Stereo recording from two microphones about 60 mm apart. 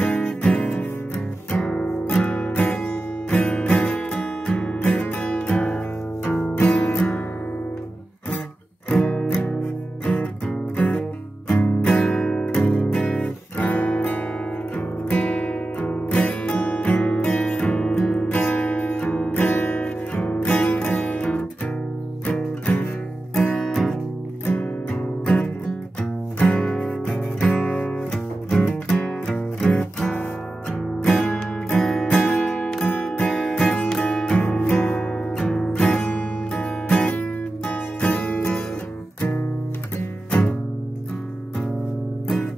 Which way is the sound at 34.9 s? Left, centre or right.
Centre.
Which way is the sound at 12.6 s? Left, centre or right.
Left.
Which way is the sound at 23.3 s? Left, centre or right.
Centre.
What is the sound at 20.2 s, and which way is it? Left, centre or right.
Music, centre.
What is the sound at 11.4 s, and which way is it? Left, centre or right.
Music, left.